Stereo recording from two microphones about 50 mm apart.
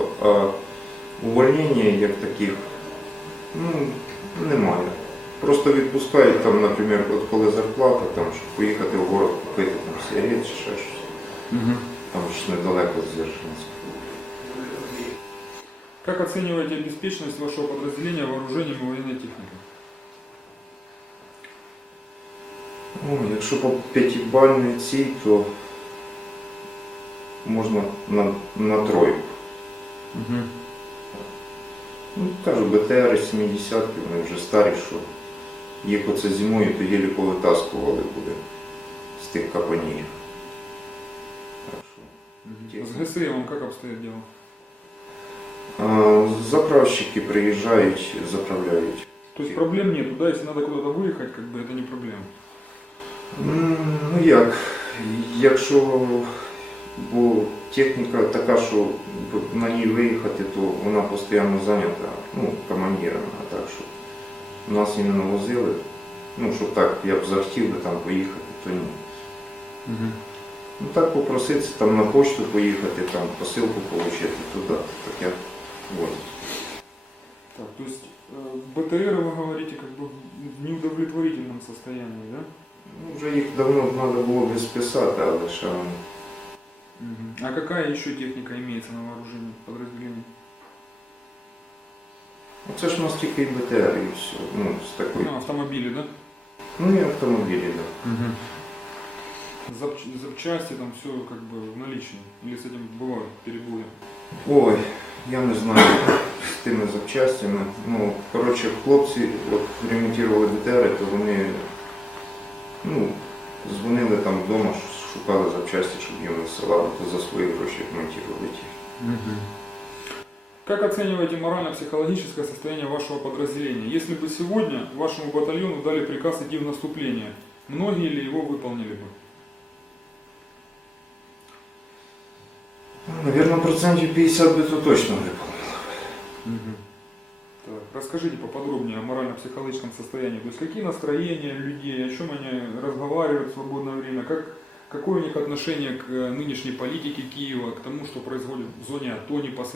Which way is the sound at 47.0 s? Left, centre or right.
Centre.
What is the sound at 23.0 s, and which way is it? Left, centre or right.
Speech, centre.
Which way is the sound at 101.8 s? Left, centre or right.
Left.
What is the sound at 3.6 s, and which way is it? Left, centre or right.
Speech, centre.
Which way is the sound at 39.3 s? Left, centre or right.
Centre.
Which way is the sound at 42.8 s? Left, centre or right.
Left.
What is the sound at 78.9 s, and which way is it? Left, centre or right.
Speech, left.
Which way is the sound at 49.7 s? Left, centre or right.
Left.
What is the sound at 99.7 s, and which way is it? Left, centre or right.
Speech, left.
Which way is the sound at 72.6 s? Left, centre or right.
Right.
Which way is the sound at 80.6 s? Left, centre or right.
Left.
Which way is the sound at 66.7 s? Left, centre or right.
Centre.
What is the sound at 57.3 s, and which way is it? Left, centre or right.
Speech, centre.